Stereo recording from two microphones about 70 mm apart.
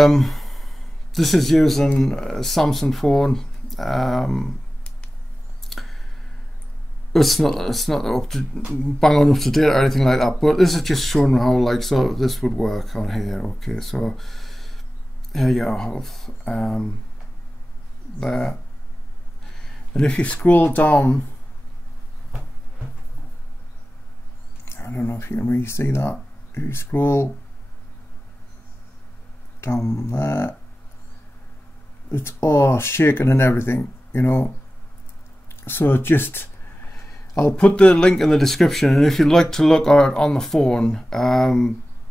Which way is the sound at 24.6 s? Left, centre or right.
Left.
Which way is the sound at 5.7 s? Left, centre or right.
Centre.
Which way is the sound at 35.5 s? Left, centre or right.
Left.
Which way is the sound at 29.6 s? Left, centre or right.
Left.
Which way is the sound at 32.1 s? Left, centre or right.
Left.